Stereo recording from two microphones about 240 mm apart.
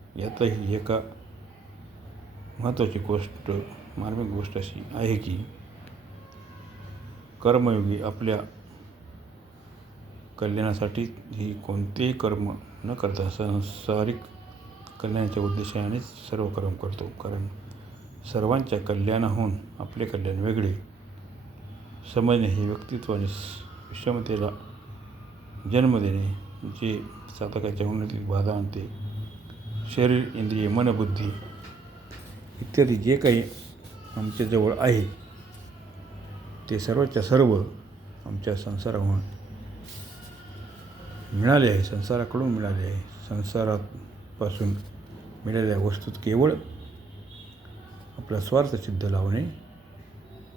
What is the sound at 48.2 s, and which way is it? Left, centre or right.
Speech, centre.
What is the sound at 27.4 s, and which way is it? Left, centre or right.
A man's voice, right.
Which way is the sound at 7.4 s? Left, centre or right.
Right.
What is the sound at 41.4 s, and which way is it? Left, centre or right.
Speech, centre.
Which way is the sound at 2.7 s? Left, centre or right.
Right.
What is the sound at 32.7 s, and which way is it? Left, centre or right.
Speech, centre.